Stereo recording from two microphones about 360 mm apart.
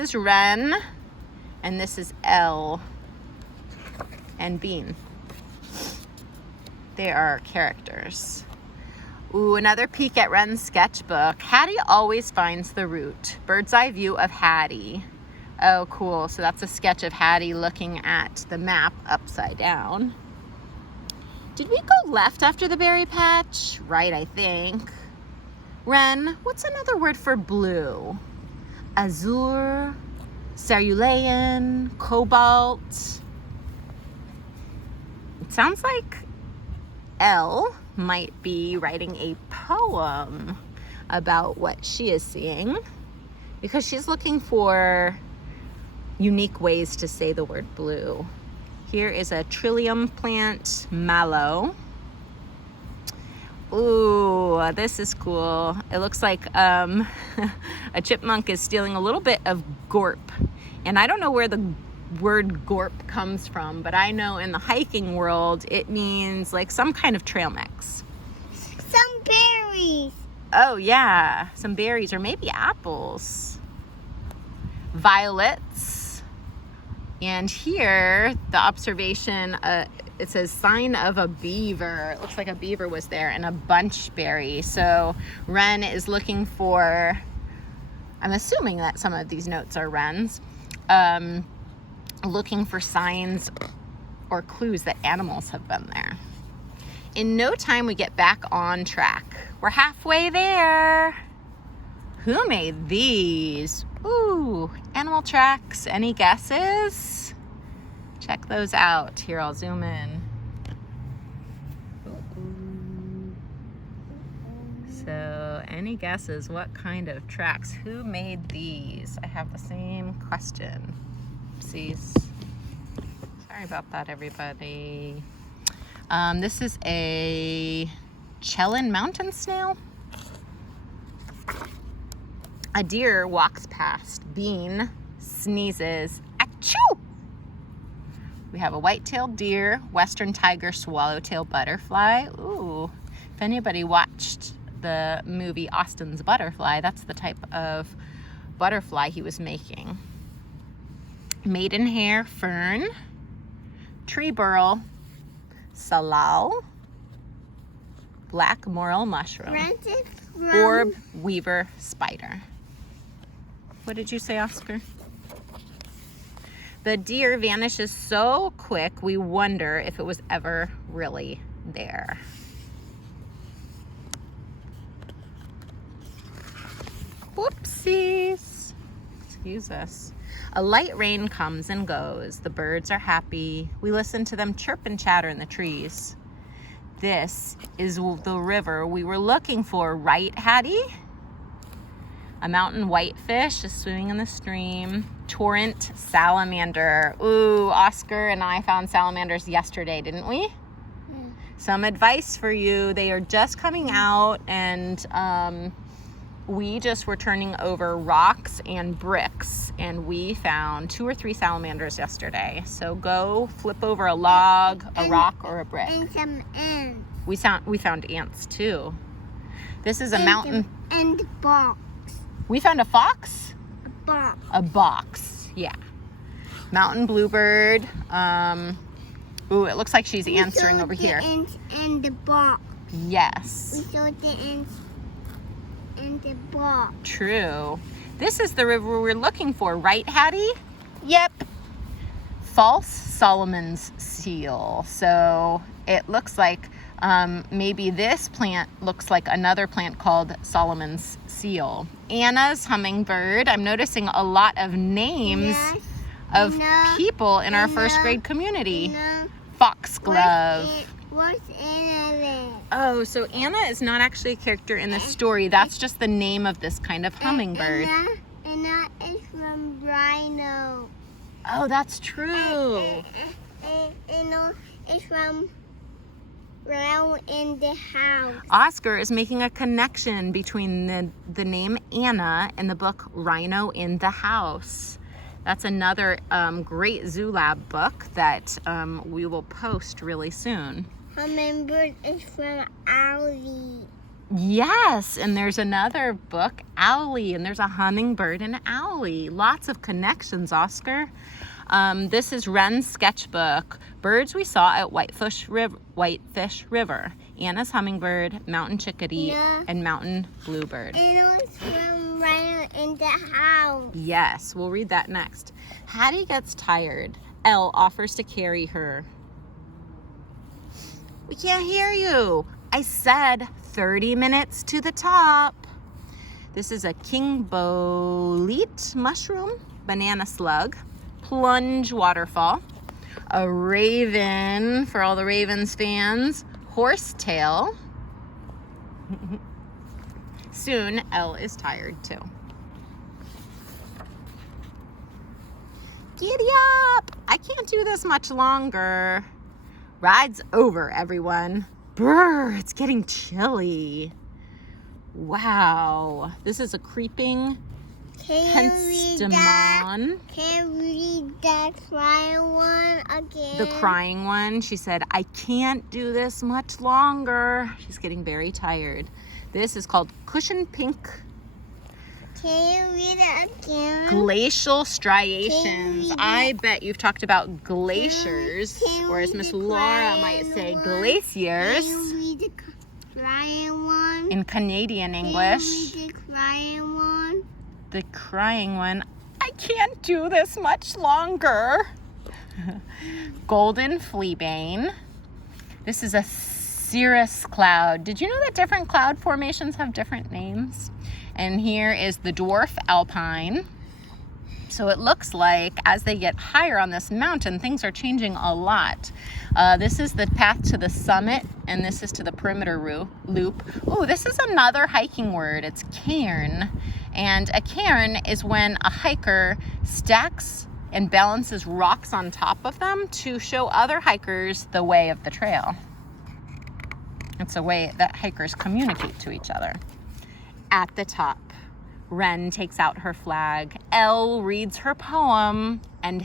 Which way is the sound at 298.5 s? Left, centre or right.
Centre.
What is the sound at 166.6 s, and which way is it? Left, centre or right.
Speech, centre.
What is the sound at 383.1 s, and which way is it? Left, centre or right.
Child singing, left.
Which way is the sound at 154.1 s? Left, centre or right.
Centre.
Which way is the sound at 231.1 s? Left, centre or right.
Left.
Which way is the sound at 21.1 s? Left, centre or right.
Centre.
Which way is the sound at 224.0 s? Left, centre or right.
Left.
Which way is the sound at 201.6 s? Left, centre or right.
Centre.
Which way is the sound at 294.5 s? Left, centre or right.
Centre.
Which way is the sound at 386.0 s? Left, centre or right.
Left.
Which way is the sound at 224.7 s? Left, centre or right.
Centre.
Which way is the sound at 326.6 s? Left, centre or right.
Centre.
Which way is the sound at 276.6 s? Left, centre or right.
Centre.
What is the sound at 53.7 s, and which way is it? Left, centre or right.
Speech, centre.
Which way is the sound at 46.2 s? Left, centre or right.
Centre.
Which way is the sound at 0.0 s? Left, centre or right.
Centre.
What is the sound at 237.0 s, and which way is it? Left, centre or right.
A woman's voice, centre.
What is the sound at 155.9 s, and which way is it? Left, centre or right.
Speech, centre.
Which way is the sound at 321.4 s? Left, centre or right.
Centre.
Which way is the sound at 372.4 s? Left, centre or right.
Left.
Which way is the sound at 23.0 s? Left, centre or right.
Centre.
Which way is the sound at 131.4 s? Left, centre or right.
Centre.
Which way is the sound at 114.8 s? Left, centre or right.
Centre.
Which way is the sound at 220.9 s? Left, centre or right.
Left.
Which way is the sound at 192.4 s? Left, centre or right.
Centre.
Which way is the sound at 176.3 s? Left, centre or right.
Centre.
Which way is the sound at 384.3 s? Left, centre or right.
Centre.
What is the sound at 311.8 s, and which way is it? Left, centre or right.
A child's voice, left.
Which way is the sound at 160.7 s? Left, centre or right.
Centre.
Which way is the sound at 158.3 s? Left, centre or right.
Centre.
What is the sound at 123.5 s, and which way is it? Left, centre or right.
Speech, centre.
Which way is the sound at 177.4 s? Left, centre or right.
Centre.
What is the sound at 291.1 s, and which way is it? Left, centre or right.
Speech, left.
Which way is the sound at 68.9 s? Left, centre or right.
Left.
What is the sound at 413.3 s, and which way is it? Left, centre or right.
Speech, centre.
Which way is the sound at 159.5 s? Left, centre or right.
Left.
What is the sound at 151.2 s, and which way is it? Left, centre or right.
Speech, centre.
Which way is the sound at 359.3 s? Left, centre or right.
Left.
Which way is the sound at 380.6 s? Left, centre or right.
Centre.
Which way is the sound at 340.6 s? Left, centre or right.
Centre.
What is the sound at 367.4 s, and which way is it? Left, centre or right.
Speech, centre.